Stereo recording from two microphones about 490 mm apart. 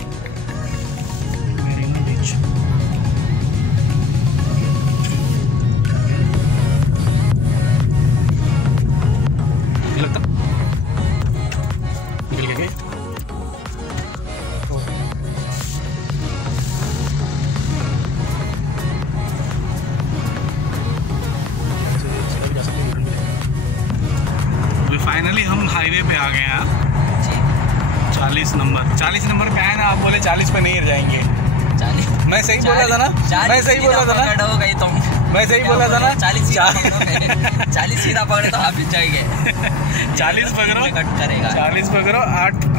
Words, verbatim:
Finally हम highway पे आ गए हैं। चालीस नंबर चालीस नंबर पे आए ना, आप बोले चालीस पे नहीं जाएंगे। चालीस मैं सही बोला था ना मैं सही बोला था ना तुम मैं सही बोला था ना चालीस चालीस सीधा पकड़े तो आप जाएंगे। चालीस पकड़ो कट करेगा चालीस पकड़ो आठ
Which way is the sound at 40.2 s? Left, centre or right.
Right.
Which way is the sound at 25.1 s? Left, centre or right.
Right.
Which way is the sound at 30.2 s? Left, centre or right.
Right.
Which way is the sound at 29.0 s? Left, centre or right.
Right.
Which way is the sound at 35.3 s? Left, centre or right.
Right.